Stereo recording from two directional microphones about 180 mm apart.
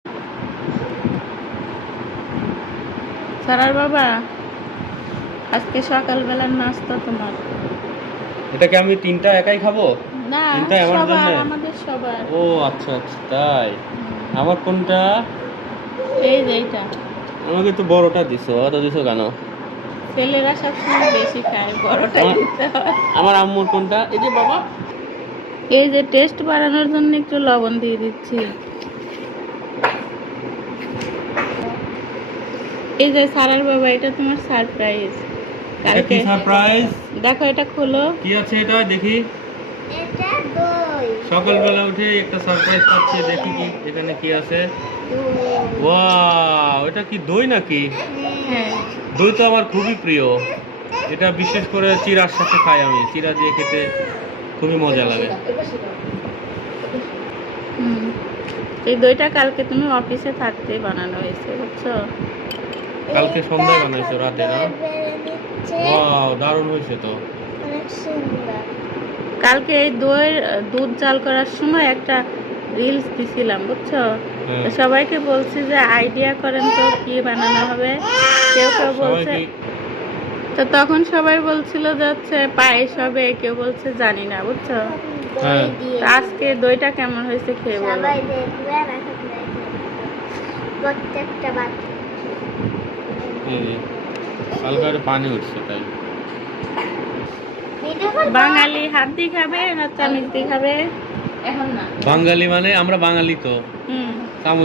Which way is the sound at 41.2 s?
50° right (ahead or behind).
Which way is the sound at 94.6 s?
30° right (ahead or behind).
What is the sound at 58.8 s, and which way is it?
Speech, 20° right (ahead or behind).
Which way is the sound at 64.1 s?
50° right (ahead or behind).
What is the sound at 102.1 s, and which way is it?
A man's voice, 60° right (ahead or behind).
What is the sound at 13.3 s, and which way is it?
Speech, 30° right (ahead or behind).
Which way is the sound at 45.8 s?
50° right (ahead or behind).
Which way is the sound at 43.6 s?
55° right (ahead or behind).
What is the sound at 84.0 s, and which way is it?
A woman's voice, 15° right (ahead or behind).